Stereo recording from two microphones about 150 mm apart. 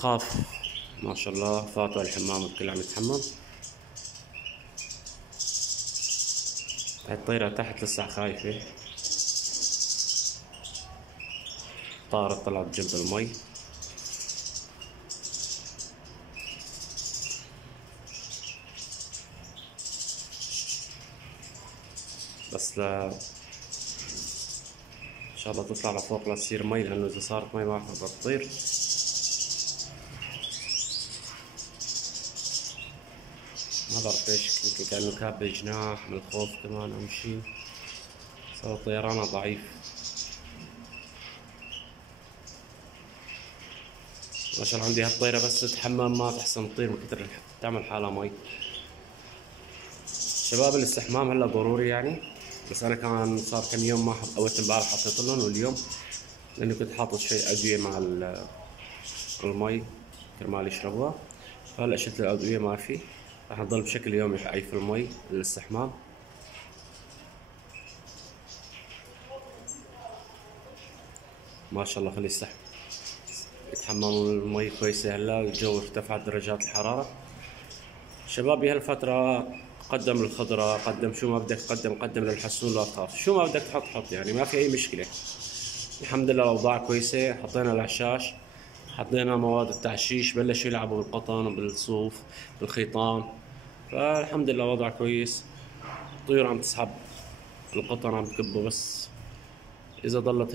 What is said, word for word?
قاف ما شاء الله فاتوا الحمام الكل عم يتحمم. هاي الطيرة تحت لسه خايفة، طارت طلعت جنب المي. بس لا ان شاء الله تطلع لفوق لا تصير مي، لانه اذا صارت مي ما راح تطير. ما بعرف ليش يمكن كأنه كاب جناح من الخوف كمان أو شي، صار طيرانه ضعيف. عشان عندي هالطيرة بس تتحمم ما تحسن تطير من كتر تعمل حالها مي. شباب الاستحمام هلا ضروري يعني، بس أنا كان صار كم يوم ما قويت امبارح حطيت لهم، واليوم لأنه كنت حاطط شوي أدوية مع المي كرمال يشربوها، فهلا شلت الأدوية ما في، راح نضل بشكل يومي في المي للاستحمام. ما شاء الله خلي يستحمم يتحمموا المي كويسة. هلا الجو ارتفعت درجات الحرارة. شباب بهالفترة قدم الخضرة، قدم شو ما بدك قدم، قدم للحسون لا تخاف، شو ما بدك تحط حط يعني ما في أي مشكلة. الحمد لله الأوضاع كويسة. حطينا العشاش، حطينا مواد التعشيش، بلشوا يلعبوا بالقطن وبالصوف بالخيطان، فالحمد لله الوضع كويس. الطيور عم تسحب القطن عم تكبه، بس إذا ضلت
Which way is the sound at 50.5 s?
20° right (ahead or behind).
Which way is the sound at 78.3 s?
10° right (ahead or behind).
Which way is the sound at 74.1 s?
15° right (ahead or behind).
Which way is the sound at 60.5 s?
20° right (ahead or behind).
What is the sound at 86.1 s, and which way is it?
A man's voice, 10° right (ahead or behind).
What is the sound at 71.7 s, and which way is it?
A man's voice, 15° right (ahead or behind).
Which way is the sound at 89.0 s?
5° right (ahead or behind).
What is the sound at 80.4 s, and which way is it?
A man's voice, 15° right (ahead or behind).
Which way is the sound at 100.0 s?
5° right (ahead or behind).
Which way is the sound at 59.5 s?
20° right (ahead or behind).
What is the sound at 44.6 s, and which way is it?
Speech, 10° right (ahead or behind).